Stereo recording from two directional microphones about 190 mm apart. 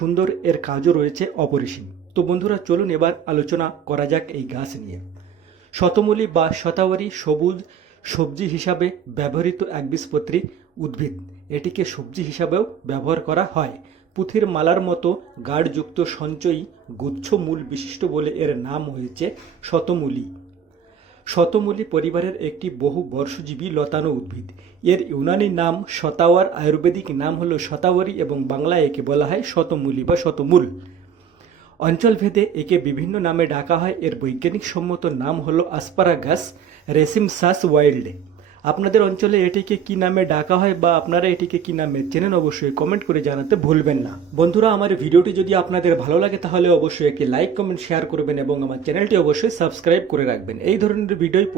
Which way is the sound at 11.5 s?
35° right (ahead or behind).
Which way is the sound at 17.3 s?
35° right (ahead or behind).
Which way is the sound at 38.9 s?
45° right (ahead or behind).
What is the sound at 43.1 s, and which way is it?
Speech, 50° right (ahead or behind).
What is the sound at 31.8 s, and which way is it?
Speech, 40° right (ahead or behind).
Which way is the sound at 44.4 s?
30° right (ahead or behind).